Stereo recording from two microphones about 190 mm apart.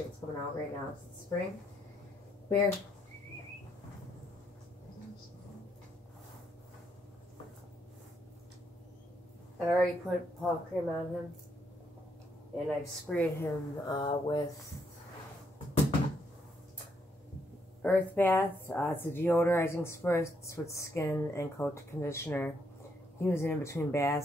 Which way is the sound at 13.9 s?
25° left (ahead or behind).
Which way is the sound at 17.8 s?
10° left (ahead or behind).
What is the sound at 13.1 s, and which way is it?
A woman's voice, 5° left (ahead or behind).